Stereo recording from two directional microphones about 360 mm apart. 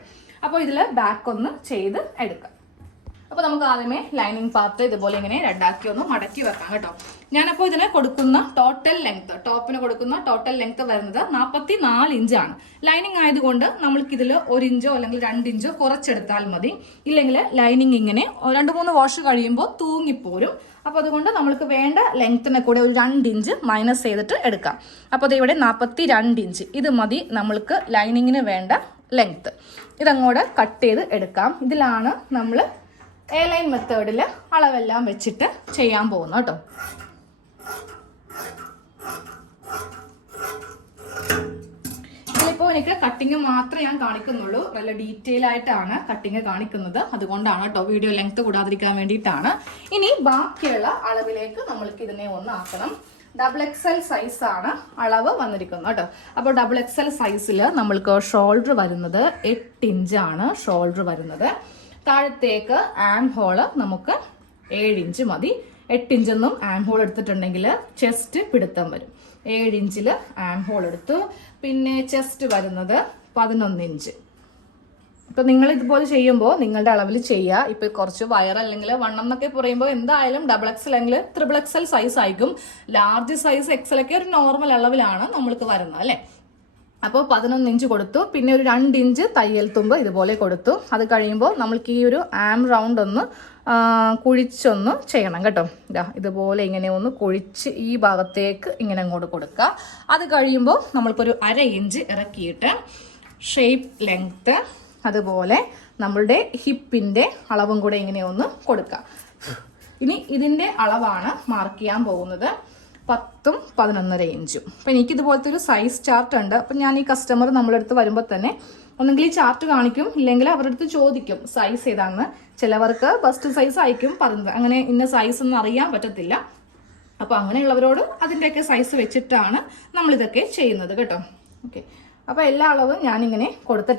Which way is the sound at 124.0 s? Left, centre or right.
Centre.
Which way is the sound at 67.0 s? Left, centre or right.
Centre.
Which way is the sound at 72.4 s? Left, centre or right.
Centre.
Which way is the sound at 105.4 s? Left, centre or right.
Centre.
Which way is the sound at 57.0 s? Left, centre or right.
Centre.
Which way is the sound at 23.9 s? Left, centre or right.
Centre.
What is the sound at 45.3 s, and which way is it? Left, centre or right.
A woman's voice, centre.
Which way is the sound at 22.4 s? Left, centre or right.
Centre.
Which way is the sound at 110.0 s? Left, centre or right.
Centre.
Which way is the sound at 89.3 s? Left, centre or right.
Centre.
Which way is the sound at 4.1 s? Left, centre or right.
Centre.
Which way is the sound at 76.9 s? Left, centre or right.
Centre.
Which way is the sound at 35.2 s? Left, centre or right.
Centre.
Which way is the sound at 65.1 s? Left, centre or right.
Centre.